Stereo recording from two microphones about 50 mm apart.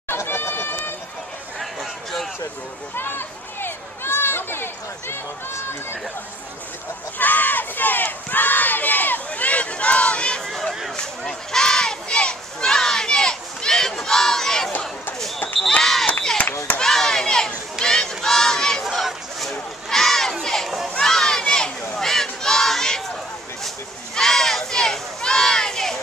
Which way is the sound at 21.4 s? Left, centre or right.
Centre.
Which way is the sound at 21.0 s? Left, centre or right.
Centre.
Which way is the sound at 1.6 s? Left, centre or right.
Centre.